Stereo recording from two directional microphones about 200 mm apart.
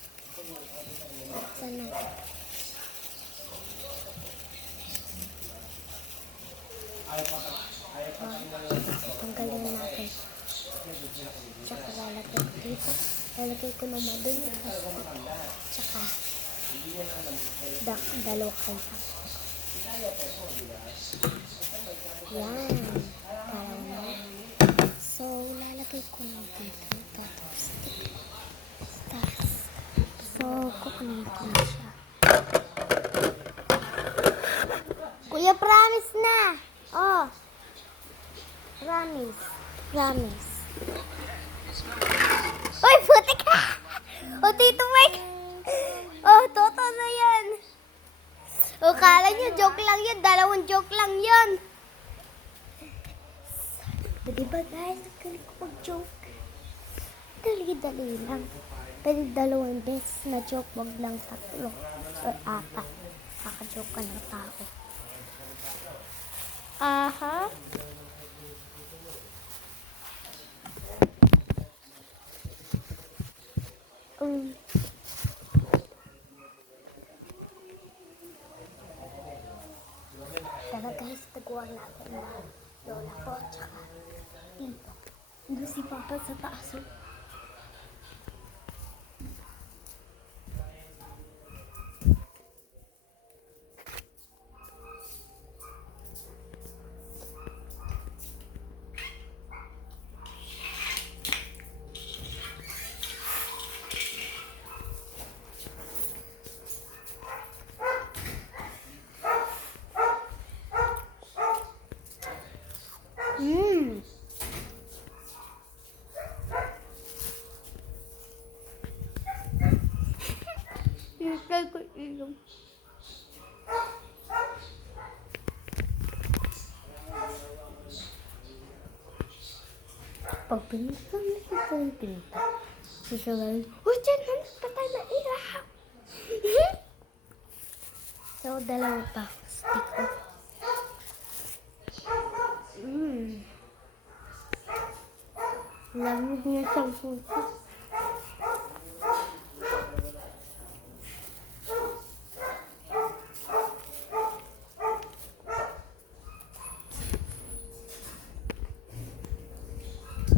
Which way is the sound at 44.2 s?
15° right (ahead or behind).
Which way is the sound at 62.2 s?
15° right (ahead or behind).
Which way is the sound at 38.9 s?
10° left (ahead or behind).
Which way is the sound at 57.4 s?
5° left (ahead or behind).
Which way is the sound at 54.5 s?
Centre (ahead or behind).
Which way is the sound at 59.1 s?
5° left (ahead or behind).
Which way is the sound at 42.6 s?
Centre (ahead or behind).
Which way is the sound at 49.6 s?
5° right (ahead or behind).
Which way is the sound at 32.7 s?
Centre (ahead or behind).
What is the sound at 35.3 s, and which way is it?
Child singing, 15° right (ahead or behind).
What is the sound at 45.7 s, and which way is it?
Music, 15° left (ahead or behind).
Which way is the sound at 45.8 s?
10° left (ahead or behind).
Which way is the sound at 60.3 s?
25° right (ahead or behind).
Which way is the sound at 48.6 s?
5° left (ahead or behind).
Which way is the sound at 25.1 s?
30° right (ahead or behind).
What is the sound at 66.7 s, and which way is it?
A child's voice, centre (ahead or behind).